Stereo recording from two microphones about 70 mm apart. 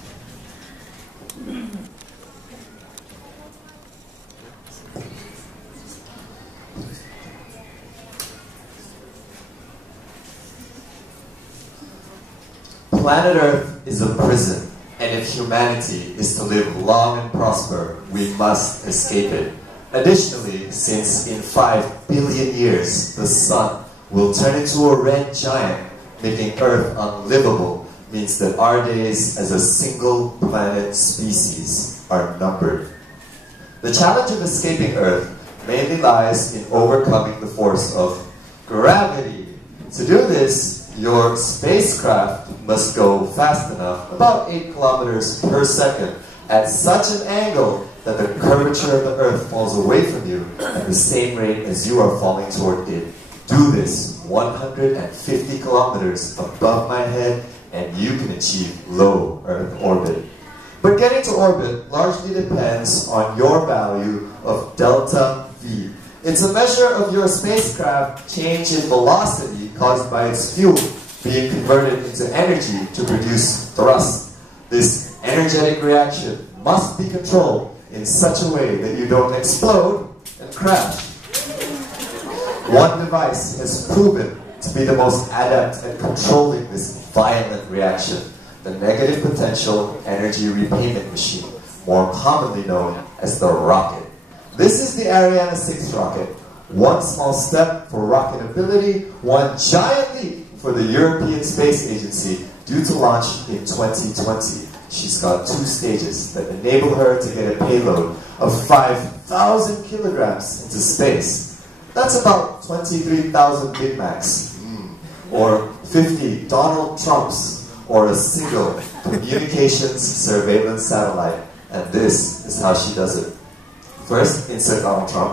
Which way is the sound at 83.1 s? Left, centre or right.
Left.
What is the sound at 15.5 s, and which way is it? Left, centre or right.
Speech, left.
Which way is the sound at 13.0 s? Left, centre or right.
Left.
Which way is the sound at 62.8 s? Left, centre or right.
Left.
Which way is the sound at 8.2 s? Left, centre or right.
Right.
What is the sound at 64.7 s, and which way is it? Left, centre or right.
A man's voice, left.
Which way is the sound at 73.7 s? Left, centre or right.
Left.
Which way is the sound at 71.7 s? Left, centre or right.
Left.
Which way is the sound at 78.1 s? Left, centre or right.
Left.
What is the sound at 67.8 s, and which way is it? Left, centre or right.
A man's voice, left.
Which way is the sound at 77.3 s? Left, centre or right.
Left.